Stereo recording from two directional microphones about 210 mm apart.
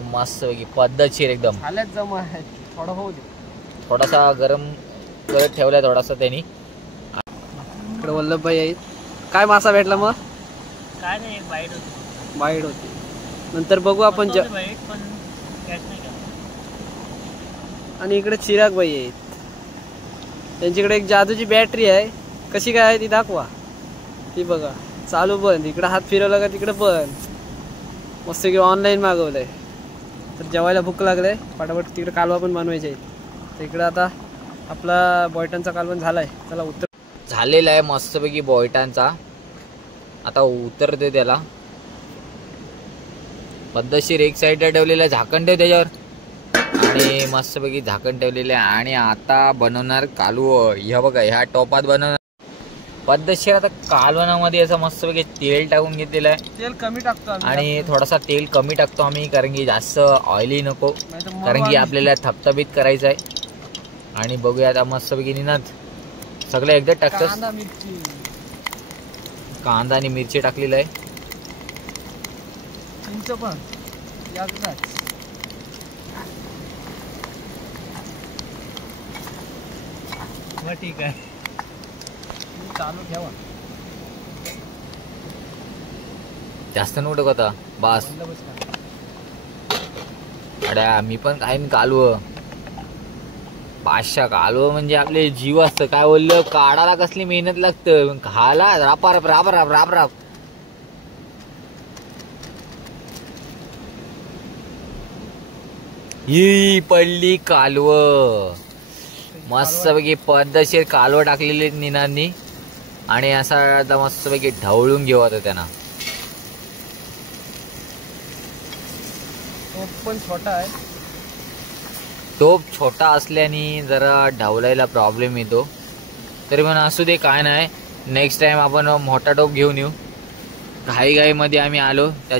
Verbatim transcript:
मस्त की पद्धतशीर एकदम झाल्यात जमा आहे. थोडा होऊ दे, थोडासा गरम करत ठेवलाय थोडासा त्यांनी. इकडे वल्लभभाई आहेत. काय मासा भेटला मग? काय नाही, बाईट होती. बाईट होती. नंतर बघू आपण. आणि इकडे चिराग भाई आहेत. त्यांच्याकडे एक जादूची बॅटरी आहे. कशी काय आहे ती दाखवा. ती बघा चालू बंद. इकडे हात फिरवला का तिकडे बंद. मस्त की ऑनलाईन मागवलंय. तर जेवायला भूक लागलंय. फटाफट तिकडे कालवा पण बनवायचे आहेत. तर इकडे आता आपला बॉयटांचा कालवण झालाय. चला उतर झालेला आहे मस्तपैकी बॉयटांचा. आता उतरते त्याला. पद्धतशीर एक साईडला ठेवलेलं आहे. झाकण ठेव त्याच्यावर. आणि मस्तपैकी झाकण ठेवलेले आहे. आणि आता बनवणार कालवं. ह्या बघा ह्या टोपात बनवणार पद्धतशीर. आता कालवणामध्ये असं मस्तपैकी तेल टाकून घेतलेलं आहे. तेल कमी टाकतो आणि थोडासा तेल कमी टाकतो आम्ही, कारण की जास्त ऑइली नको, कारण की आपल्याला थपथपीत करायचं आहे. आणि बघूया आता मस्तपैकी निनाद सगळं एकदा टाकतो. कांदा आणि मिरची टाकलेलं आहे. पण ठीक आहे, चालू ठेवा. जास्त नव्हतं का आता बस. अड्या मी पण खाईन कालवं. पाचशा कालवं म्हणजे आपले जीव असतं. काय बोललं, काढायला कसली मेहनत लागतं, खायला रापा राप राप राप राप राप. ही पडली कालवं. मस्तपैकी पद्धतशीर कालवं टाकलेली निनांनी. आणि असा आता मस्तपैकी ढवळून घेऊ आता त्यांना. टोप पण छोटा आहे. टोप छोटा असल्याने जरा ढवलायला प्रॉब्लेम येतो. तरी पण असू दे, काय नाही. नेक्स्ट टाइम आपण मोठा टोप घेऊन येऊ. घाई घाईमध्ये आम्ही आलो.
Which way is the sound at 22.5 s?
Centre (ahead or behind).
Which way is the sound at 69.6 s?
40° right (ahead or behind).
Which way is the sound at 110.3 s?
45° right (ahead or behind).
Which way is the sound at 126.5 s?
45° right (ahead or behind).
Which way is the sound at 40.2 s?
35° right (ahead or behind).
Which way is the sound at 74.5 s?
15° left (ahead or behind).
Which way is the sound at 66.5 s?
40° right (ahead or behind).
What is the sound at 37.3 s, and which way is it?
A man's voice, 30° right (ahead or behind).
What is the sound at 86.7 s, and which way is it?
Speech, 45° right (ahead or behind).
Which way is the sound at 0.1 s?
40° right (ahead or behind).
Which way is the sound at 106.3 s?
45° right (ahead or behind).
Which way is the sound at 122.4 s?
45° right (ahead or behind).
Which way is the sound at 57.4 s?
45° right (ahead or behind).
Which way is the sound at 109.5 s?
45° right (ahead or behind).